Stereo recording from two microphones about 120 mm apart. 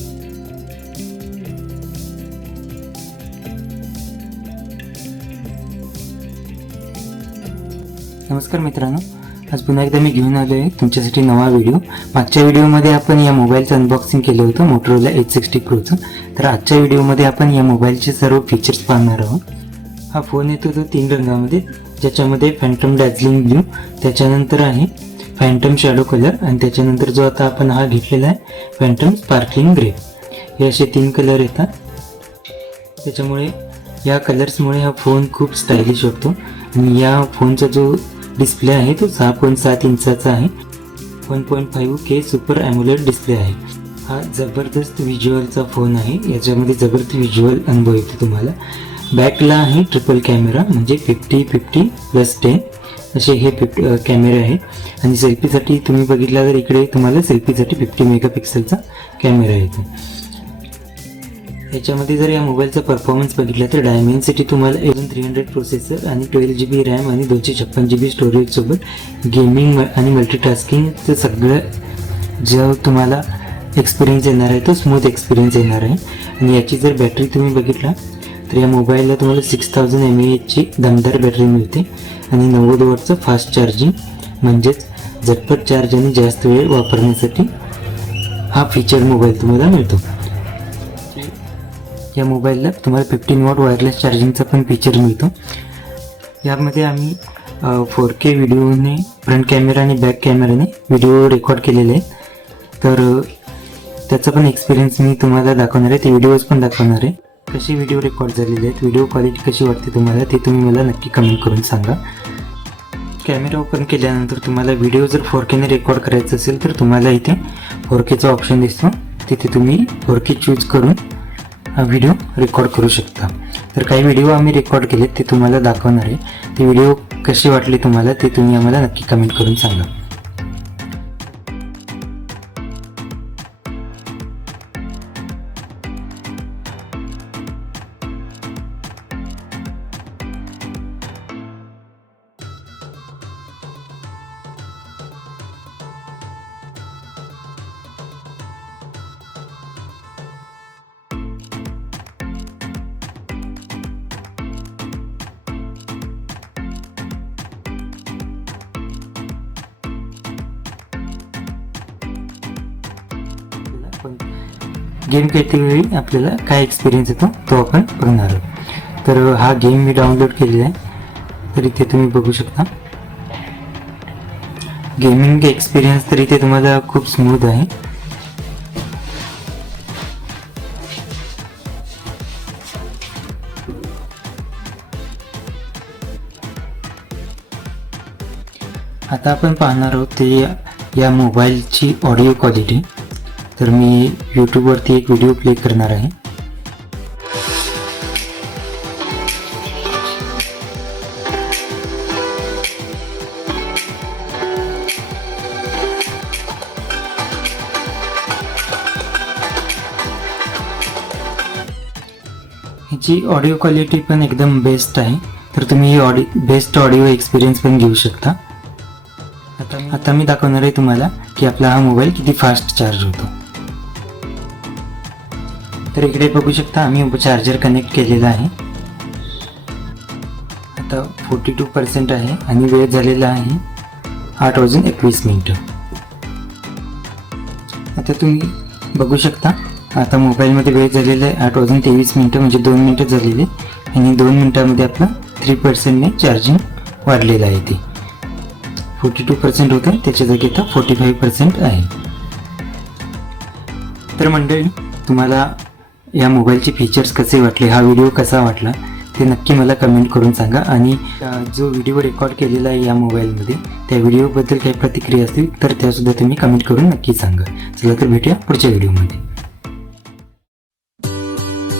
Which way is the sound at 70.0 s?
30° right (ahead or behind).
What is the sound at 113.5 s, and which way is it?
Speech, 15° right (ahead or behind).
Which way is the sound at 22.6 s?
30° right (ahead or behind).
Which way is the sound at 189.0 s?
25° right (ahead or behind).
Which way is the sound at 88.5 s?
30° right (ahead or behind).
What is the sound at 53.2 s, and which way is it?
Speech, 30° right (ahead or behind).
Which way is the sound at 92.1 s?
25° right (ahead or behind).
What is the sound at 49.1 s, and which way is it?
Speech, 40° right (ahead or behind).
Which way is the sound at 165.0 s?
20° right (ahead or behind).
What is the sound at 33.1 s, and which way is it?
Speech, 30° right (ahead or behind).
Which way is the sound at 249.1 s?
20° right (ahead or behind).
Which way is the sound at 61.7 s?
30° right (ahead or behind).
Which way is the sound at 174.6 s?
20° right (ahead or behind).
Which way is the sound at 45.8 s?
30° right (ahead or behind).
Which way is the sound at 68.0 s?
35° right (ahead or behind).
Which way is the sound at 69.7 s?
40° right (ahead or behind).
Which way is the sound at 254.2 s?
25° right (ahead or behind).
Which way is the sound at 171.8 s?
15° right (ahead or behind).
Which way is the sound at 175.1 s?
25° right (ahead or behind).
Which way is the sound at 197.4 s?
35° right (ahead or behind).